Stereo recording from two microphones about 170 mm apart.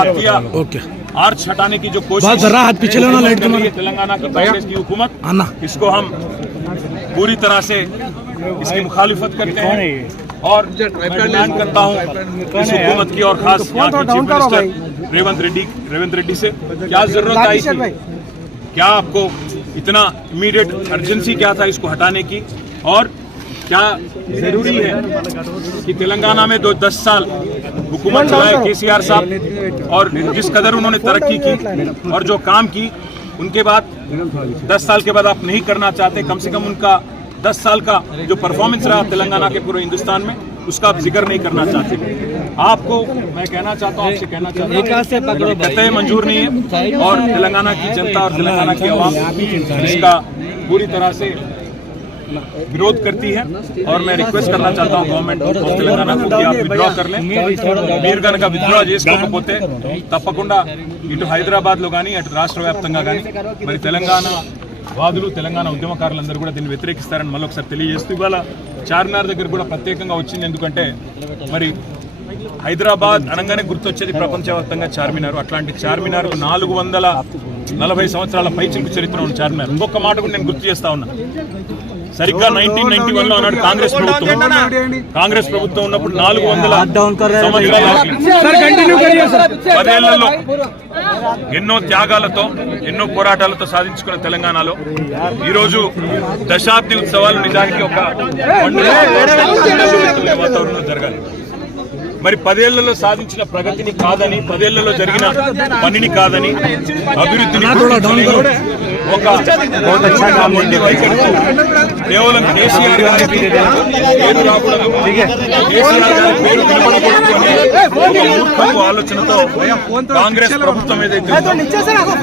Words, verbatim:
किया आर्च हटाने की जो कोशिश तेलंगाना की कांग्रेस की हुकूमत, इसको हम पूरी तरह से इसकी मुखालिफत करते हैं और मैं डिमांड करता हूँ इस हुकूमत की और खास यहाँ के चीफ मिनिस्टर रेवंत रेड्डी रेवंत रेड्डी से क्या जरूरत आई थी, क्या आपको इतना इमीडिएट अर्जेंसी क्या था इसको हटाने की, और क्या जरूरी है कि तेलंगाना में दो दस साल हुकूमत चलाए केसीआर साहब और जिस कदर उन्होंने तरक्की की और जो काम की उनके बाद दस साल के बाद आप नहीं करना चाहते, कम से कम उनका दस साल का जो परफॉर्मेंस रहा तेलंगाना के पूरे हिंदुस्तान में उसका आप जिक्र नहीं करना चाहते। आपको मैं कहना चाहता हूँ आपसे कहना चाहता हूँ कतई मंजूर नहीं है और तेलंगाना की जनता और तेलंगाना की आवाम इसका पूरी तरह से विरोध करती है और मैं रिक्वेस्ट करना चाहता हूँ गवर्नमेंट ऑफ तेलंगाना को कि आप विड्रॉ कर लें, మీరు కనుక విత్డ్రా చేసుకోకపోతే తప్పకుండా ఇటు హైదరాబాద్ లో గానీ అటు రాష్ట్ర వ్యాప్తంగా గానీ మరి తెలంగాణ వాదులు తెలంగాణ ఉద్యమకారులందరూ కూడా దీన్ని వ్యతిరేకిస్తారని మళ్ళీ ఒకసారి తెలియజేస్తూ ఇవాళ చార్మినార్ దగ్గర కూడా ప్రత్యేకంగా వచ్చింది, ఎందుకంటే మరి హైదరాబాద్ అనగానే గుర్తొచ్చేది ప్రపంచవ్యాప్తంగా చార్మినార్, అట్లాంటి చార్మినార్ నాలుగు వందల నలభై సంవత్సరాల పైచిలుకు చరిత్ర ఉన్న చార్మినార్. ఇంకొక మాట కూడా నేను గుర్తు చేస్తా ఉన్నా, సరిగ్గా నైన్టీన్ నైన్టీ వన్ లో అన్నాడు కాంగ్రెస్ ప్రభుత్వం కాంగ్రెస్ ప్రభుత్వం ఉన్నప్పుడు నాలుగు వందల పదేళ్లలో ఎన్నో త్యాగాలతో ఎన్నో పోరాటాలతో సాధించుకున్న తెలంగాణలో ఈరోజు దశాబ్ది ఉత్సవాలు నిజానికి ఒక వాతావరణంలో జరగాలి. మరి పదేళ్లలో సాధించిన ప్రగతిని కాదని, పదేళ్లలో జరిగిన పనిని కాదని, అభివృద్ధిని ఒక కేవలం కేసీఆర్ గారి పేరు రాకూడదు, కేసీఆర్ గారి పేరు వినపడకూడదు అనే ఒక మూర్ఖపు ఆలోచనతో కాంగ్రెస్ ప్రభుత్వం ఏదైతే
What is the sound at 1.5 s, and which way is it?
Speech, 30° left (ahead or behind).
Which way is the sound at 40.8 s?
25° left (ahead or behind).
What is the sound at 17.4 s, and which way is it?
Speech, 10° left (ahead or behind).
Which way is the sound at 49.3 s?
65° left (ahead or behind).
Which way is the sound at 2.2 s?
Centre (ahead or behind).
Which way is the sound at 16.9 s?
25° left (ahead or behind).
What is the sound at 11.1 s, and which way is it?
Speech, 25° left (ahead or behind).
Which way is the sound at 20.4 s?
20° left (ahead or behind).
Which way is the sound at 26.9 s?
20° left (ahead or behind).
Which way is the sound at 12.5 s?
15° left (ahead or behind).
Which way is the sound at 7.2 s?
20° left (ahead or behind).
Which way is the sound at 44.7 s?
40° left (ahead or behind).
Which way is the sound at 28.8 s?
15° left (ahead or behind).